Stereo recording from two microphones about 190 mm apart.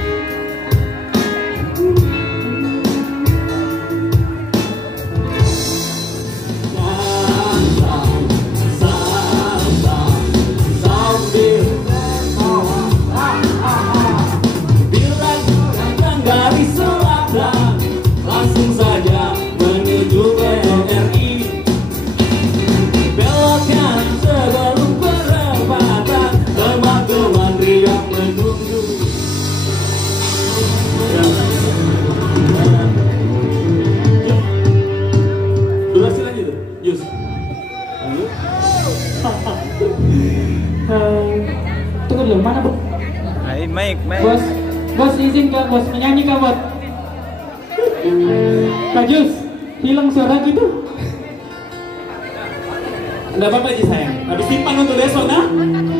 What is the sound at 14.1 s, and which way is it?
Music, 20° right (ahead or behind).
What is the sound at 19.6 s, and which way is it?
Music, 20° right (ahead or behind).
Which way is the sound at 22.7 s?
20° right (ahead or behind).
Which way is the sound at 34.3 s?
25° right (ahead or behind).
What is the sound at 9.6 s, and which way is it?
Music, 20° right (ahead or behind).